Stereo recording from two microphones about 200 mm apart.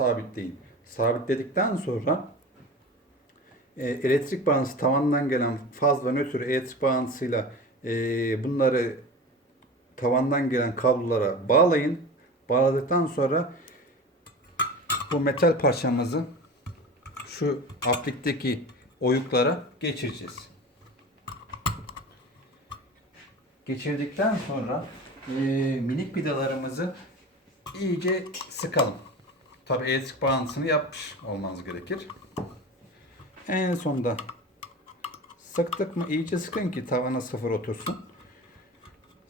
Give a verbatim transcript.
sabitleyin. Sabitledikten sonra e, elektrik bağıntısı tavandan gelen faz ve nötr elektrik bağıntısıyla e, bunları tavandan gelen kablolara bağlayın. Bağladıktan sonra bu metal parçamızı şu aplikteki oyuklara geçireceğiz. Geçirdikten sonra e, minik vidalarımızı iyice sıkalım. Tabi elektrik bağlantısını yapmış olmanız gerekir. En sonunda sıktık mı iyice sıkın ki tavana sıfır otursun.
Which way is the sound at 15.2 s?
50° left (ahead or behind).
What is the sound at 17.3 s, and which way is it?
Speech, 50° left (ahead or behind).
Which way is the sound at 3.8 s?
45° left (ahead or behind).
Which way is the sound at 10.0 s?
40° left (ahead or behind).